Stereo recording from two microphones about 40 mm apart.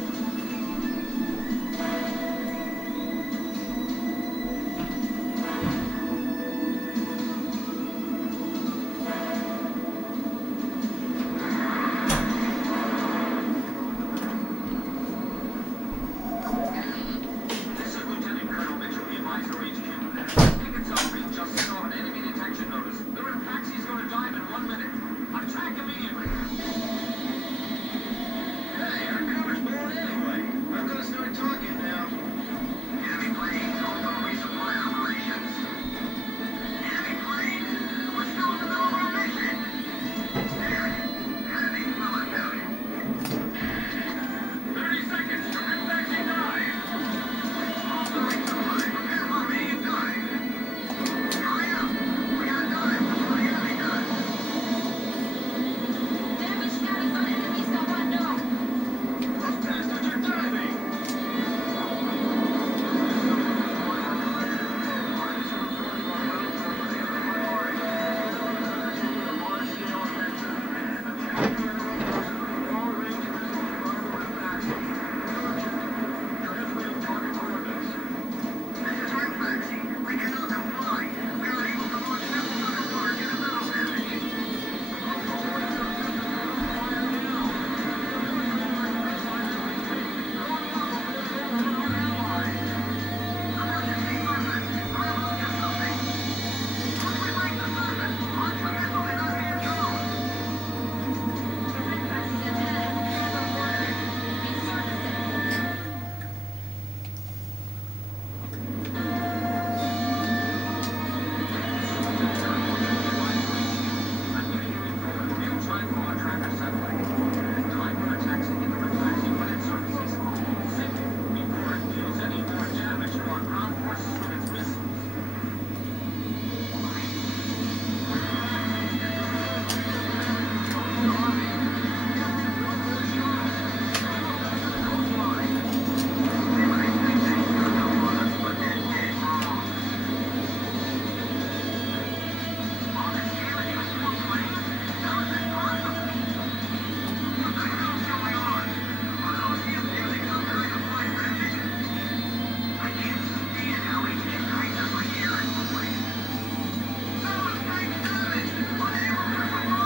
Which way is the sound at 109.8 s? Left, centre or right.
Left.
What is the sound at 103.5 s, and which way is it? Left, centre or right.
Music, centre.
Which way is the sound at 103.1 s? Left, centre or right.
Centre.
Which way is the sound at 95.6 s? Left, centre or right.
Centre.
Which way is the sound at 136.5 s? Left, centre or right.
Centre.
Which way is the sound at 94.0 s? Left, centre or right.
Centre.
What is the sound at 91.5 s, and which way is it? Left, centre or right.
Music, centre.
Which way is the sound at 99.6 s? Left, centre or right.
Centre.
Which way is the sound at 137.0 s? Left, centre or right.
Centre.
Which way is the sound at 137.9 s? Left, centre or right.
Centre.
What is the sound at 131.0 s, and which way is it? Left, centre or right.
Music, centre.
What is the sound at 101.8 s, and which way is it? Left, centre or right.
Music, centre.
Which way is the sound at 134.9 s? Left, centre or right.
Centre.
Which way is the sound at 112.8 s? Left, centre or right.
Centre.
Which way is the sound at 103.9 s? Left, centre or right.
Centre.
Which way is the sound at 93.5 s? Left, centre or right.
Centre.